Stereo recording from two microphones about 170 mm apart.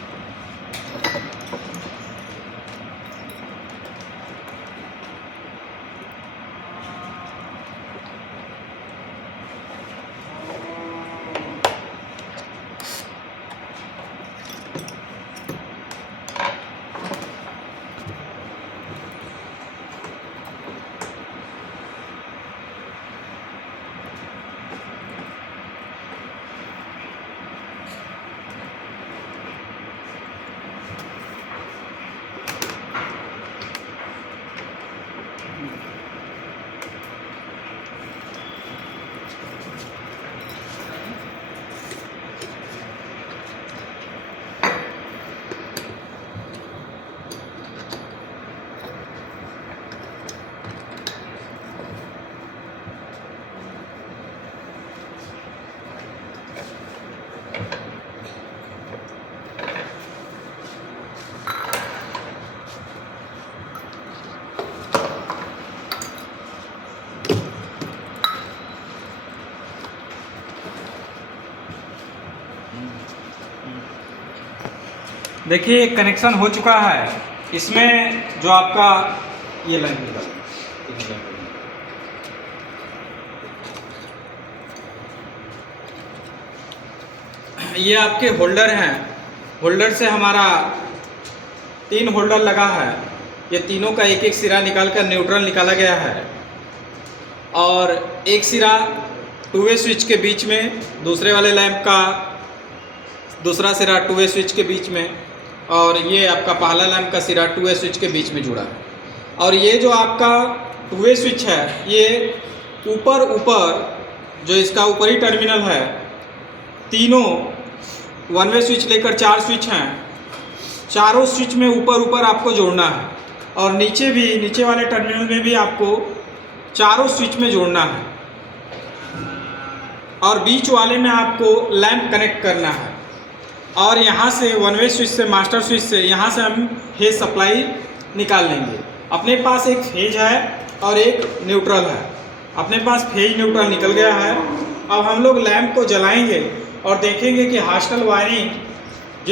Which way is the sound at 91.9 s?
10° left (ahead or behind).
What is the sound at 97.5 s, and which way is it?
A man's voice, 5° left (ahead or behind).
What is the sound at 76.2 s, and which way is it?
A man's voice, 20° right (ahead or behind).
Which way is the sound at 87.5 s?
10° left (ahead or behind).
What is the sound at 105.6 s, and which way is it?
A man's voice, 20° right (ahead or behind).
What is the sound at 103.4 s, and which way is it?
A man's voice, 5° left (ahead or behind).